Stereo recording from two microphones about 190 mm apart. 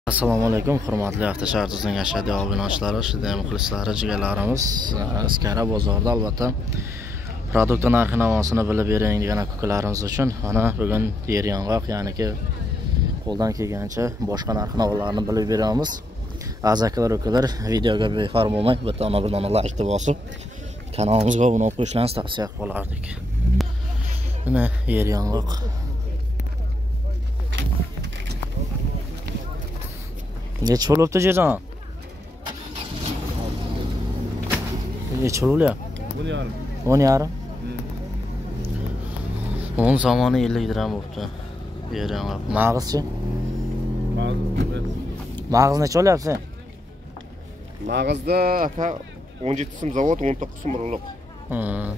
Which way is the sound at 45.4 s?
20° right (ahead or behind).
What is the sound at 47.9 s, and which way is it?
Speech, 65° right (ahead or behind).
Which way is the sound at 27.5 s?
70° right (ahead or behind).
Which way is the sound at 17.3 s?
20° right (ahead or behind).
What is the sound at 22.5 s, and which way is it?
Speech, 10° right (ahead or behind).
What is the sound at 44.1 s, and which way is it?
Speech, 65° right (ahead or behind).